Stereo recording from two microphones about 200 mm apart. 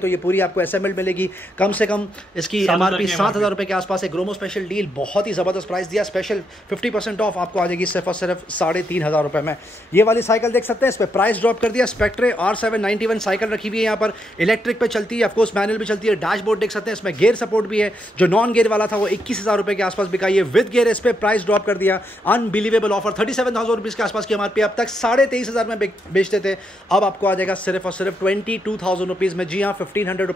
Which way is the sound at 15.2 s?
5° left (ahead or behind).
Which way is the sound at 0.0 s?
10° left (ahead or behind).